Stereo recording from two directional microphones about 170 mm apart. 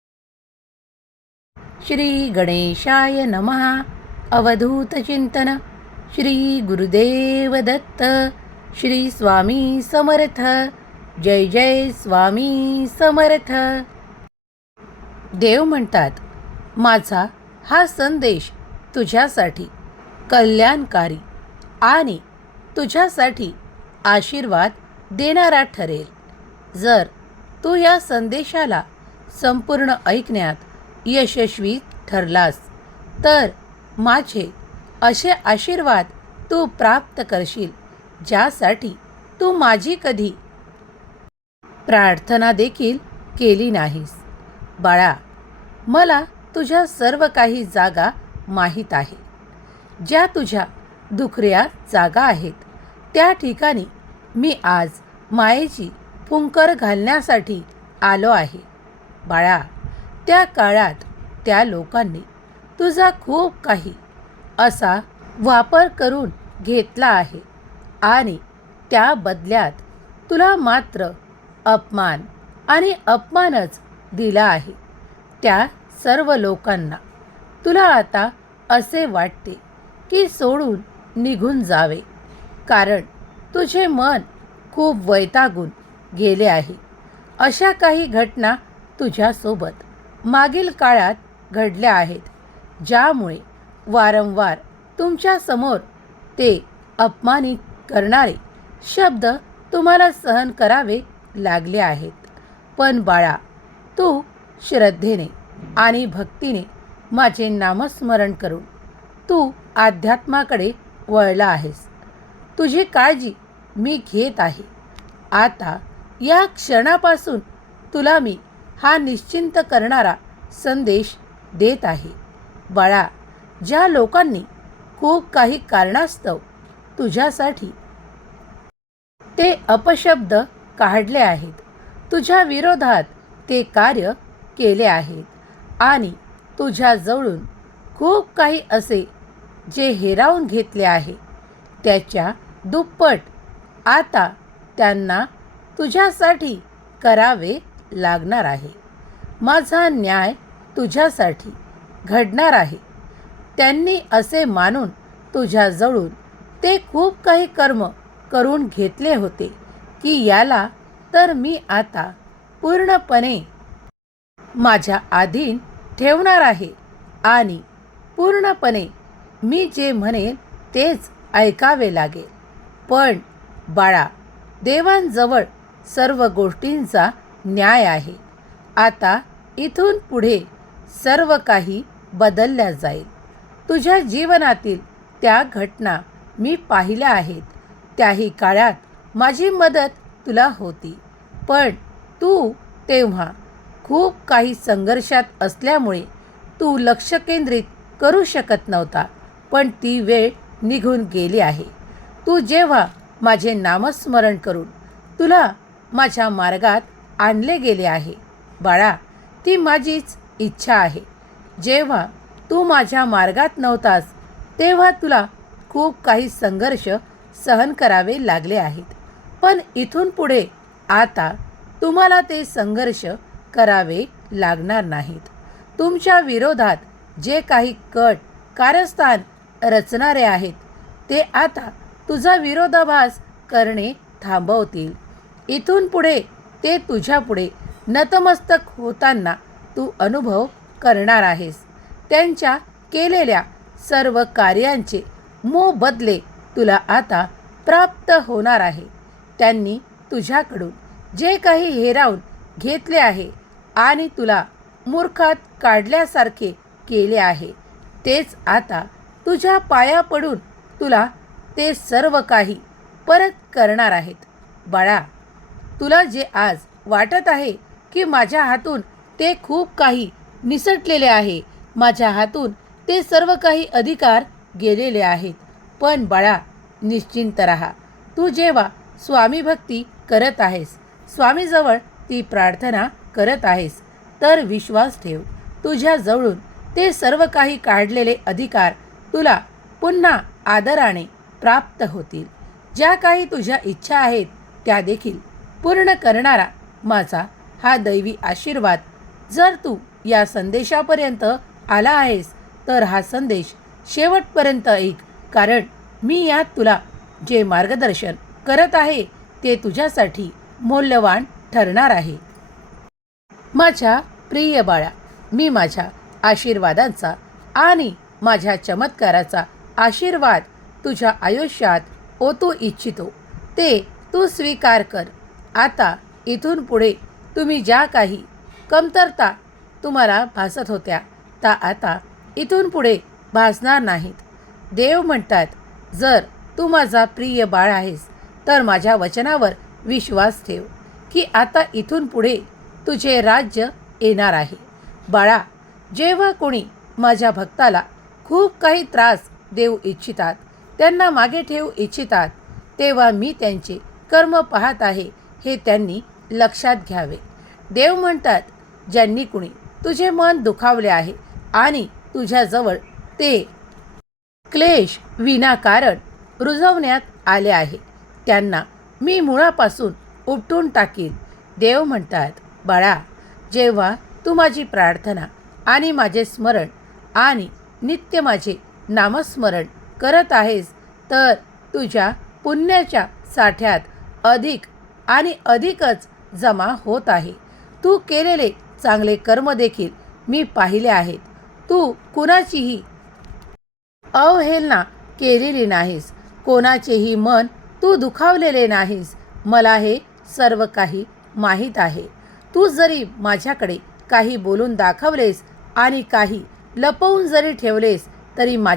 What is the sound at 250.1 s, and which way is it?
A woman's voice, 15° left (ahead or behind).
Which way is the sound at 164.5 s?
20° left (ahead or behind).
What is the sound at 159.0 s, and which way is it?
A woman's voice, 10° left (ahead or behind).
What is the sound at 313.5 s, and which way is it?
Speech, 20° left (ahead or behind).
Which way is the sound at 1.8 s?
15° left (ahead or behind).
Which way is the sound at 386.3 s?
15° left (ahead or behind).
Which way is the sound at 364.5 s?
20° left (ahead or behind).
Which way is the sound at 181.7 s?
20° left (ahead or behind).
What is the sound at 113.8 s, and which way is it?
A woman's voice, 15° left (ahead or behind).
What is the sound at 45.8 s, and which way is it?
A woman's voice, 20° left (ahead or behind).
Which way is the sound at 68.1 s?
15° left (ahead or behind).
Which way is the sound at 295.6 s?
20° left (ahead or behind).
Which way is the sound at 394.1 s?
20° left (ahead or behind).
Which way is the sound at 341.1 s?
15° left (ahead or behind).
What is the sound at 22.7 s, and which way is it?
A woman's voice, 15° left (ahead or behind).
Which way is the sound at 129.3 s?
10° left (ahead or behind).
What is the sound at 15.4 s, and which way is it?
A woman's voice, 20° left (ahead or behind).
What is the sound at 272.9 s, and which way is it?
A woman's voice, 20° left (ahead or behind).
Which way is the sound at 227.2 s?
20° left (ahead or behind).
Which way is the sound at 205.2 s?
20° left (ahead or behind).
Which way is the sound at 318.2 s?
20° left (ahead or behind).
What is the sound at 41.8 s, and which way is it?
A woman's voice, 25° left (ahead or behind).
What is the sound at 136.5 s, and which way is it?
A woman's voice, 10° left (ahead or behind).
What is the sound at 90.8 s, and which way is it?
A woman's voice, 15° left (ahead or behind).